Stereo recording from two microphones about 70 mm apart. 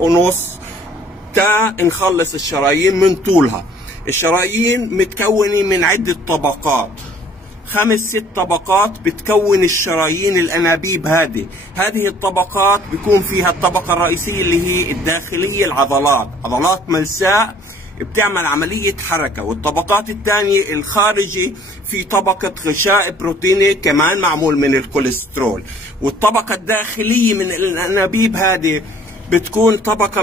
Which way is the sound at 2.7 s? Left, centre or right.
Left.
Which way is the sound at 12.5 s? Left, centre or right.
Left.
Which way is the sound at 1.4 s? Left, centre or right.
Left.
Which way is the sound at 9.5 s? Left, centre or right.
Left.